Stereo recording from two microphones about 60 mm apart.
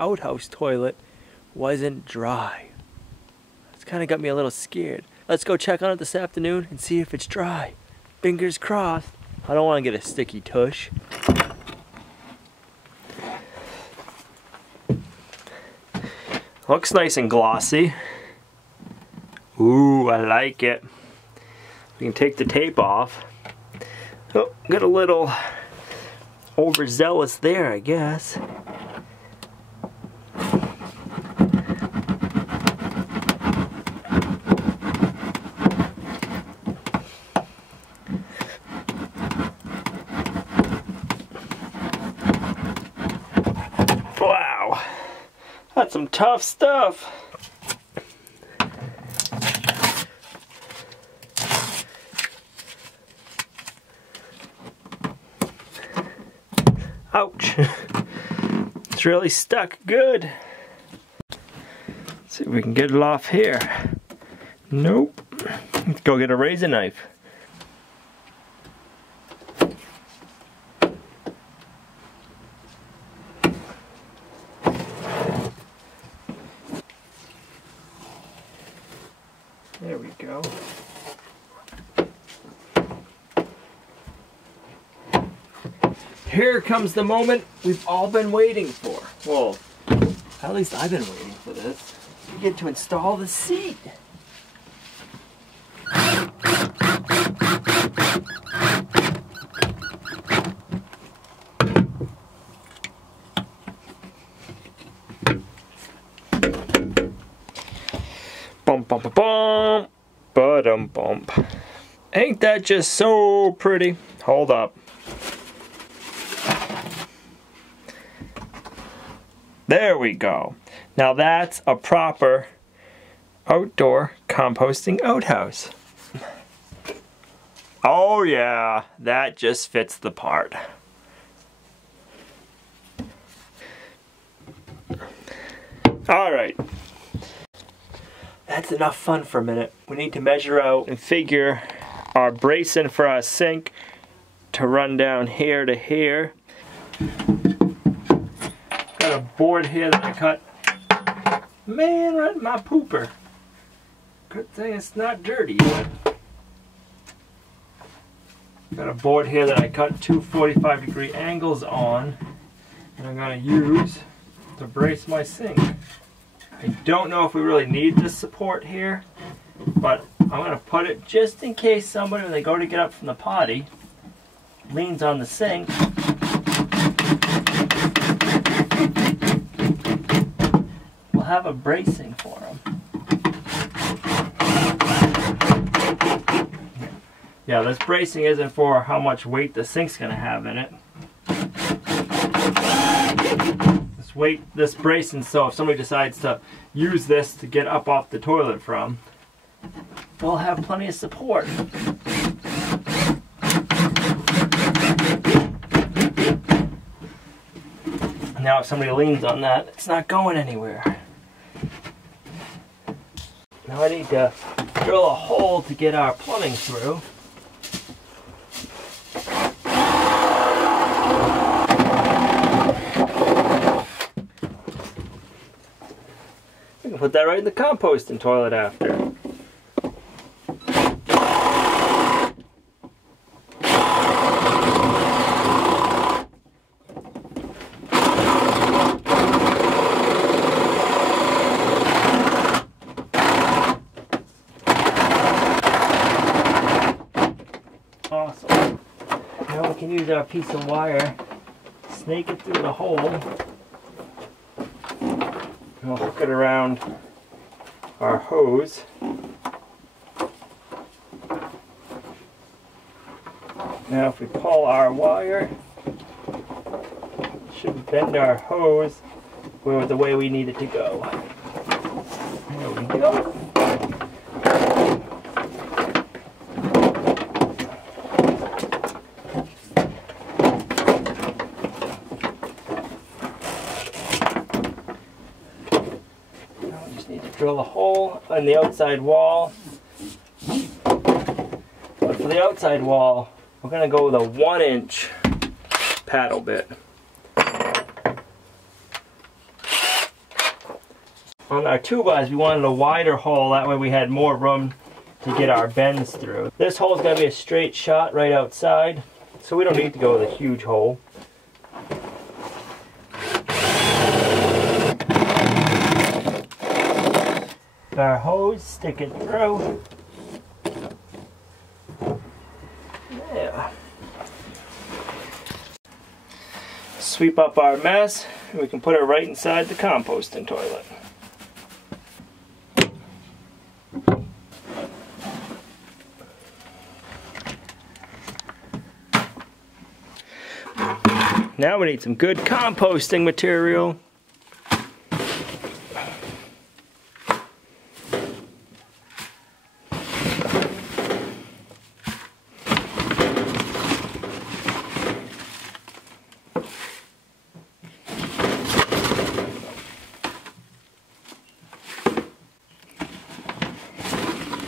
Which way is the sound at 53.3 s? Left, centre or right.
Right.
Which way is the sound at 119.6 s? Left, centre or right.
Centre.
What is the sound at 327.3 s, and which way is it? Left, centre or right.
Speech, centre.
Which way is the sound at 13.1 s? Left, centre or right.
Left.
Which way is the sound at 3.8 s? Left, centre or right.
Centre.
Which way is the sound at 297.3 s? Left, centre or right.
Right.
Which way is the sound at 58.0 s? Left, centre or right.
Left.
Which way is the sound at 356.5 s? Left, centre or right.
Centre.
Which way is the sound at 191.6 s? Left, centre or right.
Centre.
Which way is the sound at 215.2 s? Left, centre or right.
Centre.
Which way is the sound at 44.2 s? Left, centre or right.
Left.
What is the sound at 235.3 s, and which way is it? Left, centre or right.
Sewing machine, centre.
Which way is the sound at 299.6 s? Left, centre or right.
Left.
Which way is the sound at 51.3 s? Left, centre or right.
Right.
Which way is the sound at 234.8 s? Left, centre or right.
Centre.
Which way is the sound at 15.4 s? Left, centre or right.
Centre.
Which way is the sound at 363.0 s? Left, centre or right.
Centre.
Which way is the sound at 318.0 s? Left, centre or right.
Centre.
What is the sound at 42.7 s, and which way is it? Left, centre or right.
Wood, right.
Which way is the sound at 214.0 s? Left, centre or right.
Centre.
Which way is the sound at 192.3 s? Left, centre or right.
Right.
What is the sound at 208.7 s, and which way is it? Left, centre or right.
Speech, centre.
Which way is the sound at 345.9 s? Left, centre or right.
Left.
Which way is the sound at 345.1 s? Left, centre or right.
Centre.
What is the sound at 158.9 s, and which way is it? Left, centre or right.
Speech, centre.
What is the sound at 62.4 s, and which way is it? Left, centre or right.
Speech, left.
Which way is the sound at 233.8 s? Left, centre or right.
Centre.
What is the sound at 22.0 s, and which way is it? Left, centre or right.
Speech, left.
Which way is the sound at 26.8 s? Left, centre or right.
Left.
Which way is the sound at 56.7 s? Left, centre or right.
Left.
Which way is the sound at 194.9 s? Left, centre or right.
Right.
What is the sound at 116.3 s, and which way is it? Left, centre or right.
Pigeon, left.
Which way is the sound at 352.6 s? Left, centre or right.
Centre.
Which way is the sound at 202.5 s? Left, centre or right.
Centre.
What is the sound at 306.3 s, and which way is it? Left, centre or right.
Speech, centre.